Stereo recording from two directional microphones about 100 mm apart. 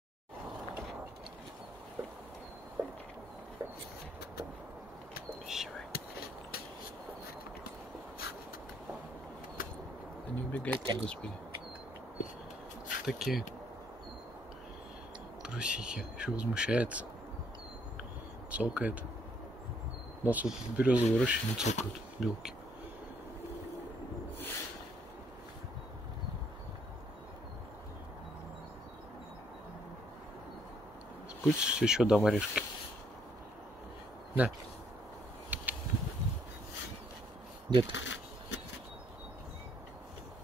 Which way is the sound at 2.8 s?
25° right (ahead or behind).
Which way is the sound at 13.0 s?
Centre (ahead or behind).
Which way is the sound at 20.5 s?
10° right (ahead or behind).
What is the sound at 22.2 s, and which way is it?
Speech, 5° right (ahead or behind).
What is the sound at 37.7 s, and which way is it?
Speech, 55° right (ahead or behind).